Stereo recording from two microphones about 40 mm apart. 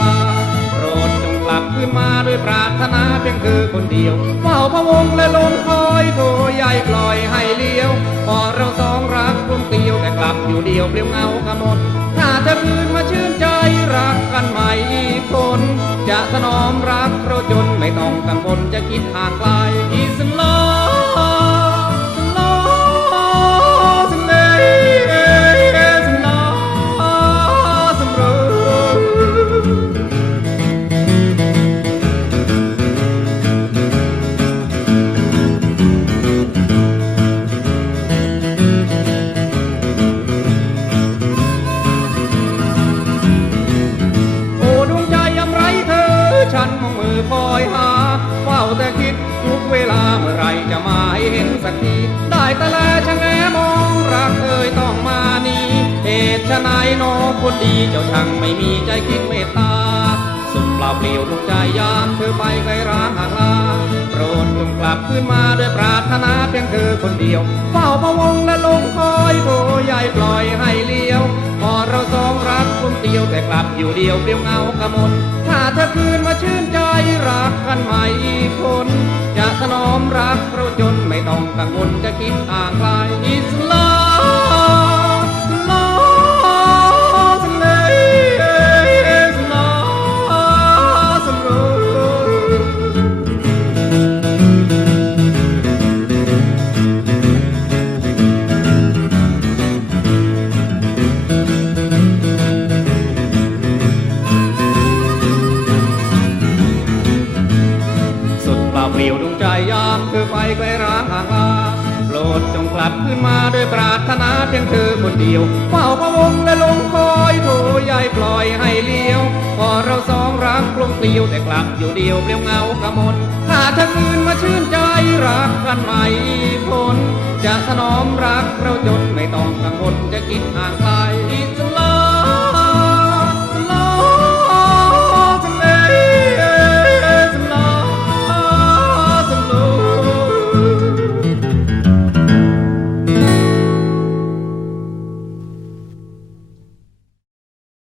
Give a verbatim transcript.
โปรดจงกลับคืนมาด้วยปรารถนาเพียงคือคนเดียวเฝ้าพะวงและล้นคอยโถใหญ่ปล่อยให้เลี้ยวพอเราสองรักกลุ่มเกลียวแต่กลับอยู่เดียวเปลี่ยวเงากระมดถ้าเธอคืนมาชื่นใจรักกันใหม่อีกคนจะถนอมรักเราจนไม่ต้องกังวลจะคิดห่างไกลอีสันลอสันลอสันเลสันลอสันเรฉันมองมือคอยหาเฝ้าแต่คิดทุกเวลาเมื่อไรจะมาให้เห็นสักทีได้แต่แลชะแงมองรักเอ่ยต้องมานี้เหตุฉะไหนน้องคนดีเจ้าช่างไม่มีใจคิดเมตตาสุดเปล่าเปลี่ยวดวงใจยามเธอไปไกลร้างห่างลาโปรดจงกลับคืนมาด้วยปรารถนาเพียงเธอคนเดียวเฝ้าพะวงและลงคอยโถใหญ่ปล่อยให้เลี้ยวพอเราสองรักกลุ่มเกลียวแต่กลับอยู่เดียวเปลี่ยวเงากระมนถ้าเธอคืนมาชื่นใจรักกันใหม่อีกคนจะถนอมรักเราจนไม่ต้องกังวลจะคิดห่างไกลอิสลาสลาสเลสลาสมรูเปลี่ยวดวงใจยามเธอไปไกลร้างห่างลาโปรดจงกลับคืนมาด้วยปรารถนาเพียงเธอคนเดียวเฝ้าพะวงและลงคอยโถใหญ่ปล่อยให้เลี้ยวพอเราสองรักกลุ่มเกลียวแต่กลับอยู่เดียวเปลี่ยวเงากระมนถ้าเธอคืนมาชื่นใจรักกันใหม่อีกคนจะถนอมรักเราจนไม่ต้องกังวลจะคิดห่างไกลอิสลาสลาสเลสลา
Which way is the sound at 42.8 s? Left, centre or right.
Left.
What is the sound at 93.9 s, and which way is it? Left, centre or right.
Music, left.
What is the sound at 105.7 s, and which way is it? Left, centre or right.
Music, left.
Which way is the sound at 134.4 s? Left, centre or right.
Centre.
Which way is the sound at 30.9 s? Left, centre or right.
Left.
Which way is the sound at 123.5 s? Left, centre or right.
Left.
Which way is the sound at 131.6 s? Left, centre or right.
Left.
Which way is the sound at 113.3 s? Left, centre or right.
Left.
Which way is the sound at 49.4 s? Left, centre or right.
Left.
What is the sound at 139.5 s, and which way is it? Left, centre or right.
Music, centre.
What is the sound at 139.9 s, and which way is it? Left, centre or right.
Music, left.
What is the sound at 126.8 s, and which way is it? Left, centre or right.
Music, left.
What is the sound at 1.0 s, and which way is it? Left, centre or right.
Music, left.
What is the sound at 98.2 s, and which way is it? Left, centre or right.
Music, left.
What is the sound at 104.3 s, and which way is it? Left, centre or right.
Music, left.